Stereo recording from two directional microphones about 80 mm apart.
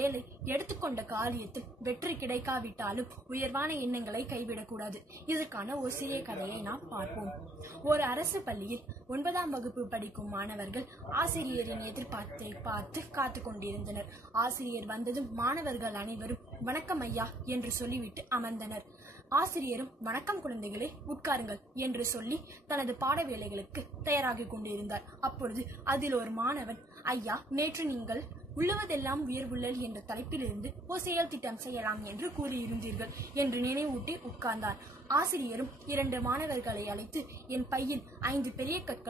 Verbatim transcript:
வேலை எடுத்துக்கொண்ட காரியத்தில் வெற்றி கிடைக்காவிட்டாலும் உயர்வான எண்ணங்களை கைவிடக்கூடாது. இதற்கான ஒரு சிறிய கதையை நாம் பார்ப்போம். ஒரு அரசு பள்ளியில் ஒன்பதாம் வகுப்பு படிக்கும் மாணவர்கள் ஆசிரியரின் எதிர்பார்த்தை பார்த்து காத்து கொண்டிருந்தனர். ஆசிரியர் வந்ததும் மாணவர்கள் அனைவரும் வணக்கம் ஐயா என்று சொல்லிவிட்டு அமர்ந்தனர். ஆசிரியரும் வணக்கம் குழந்தைகளே, உட்காருங்கள் என்று சொல்லி தனது பாட வேலைகளுக்கு தயாராகி கொண்டிருந்தார். அப்பொழுது அதில் ஒரு மாணவன், ஐயா, நேற்று நீங்கள் உள்ளுவதெல்லாம் உயர்வுள்ளல் என்ற தலைப்பிலிருந்து ஒரு செயல் திட்டம் செய்யலாம் என்று கூறியிருந்தீர்கள் என்று நினைவூட்டி உட்கார்ந்தார். ஆசிரியரும் இரண்டு மாணவர்களை அழைத்து, என் பையில் ஐந்து பெரிய கற்கள்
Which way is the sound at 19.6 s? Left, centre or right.
Right.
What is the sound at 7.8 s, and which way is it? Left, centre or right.
A woman's voice, right.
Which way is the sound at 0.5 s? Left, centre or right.
Right.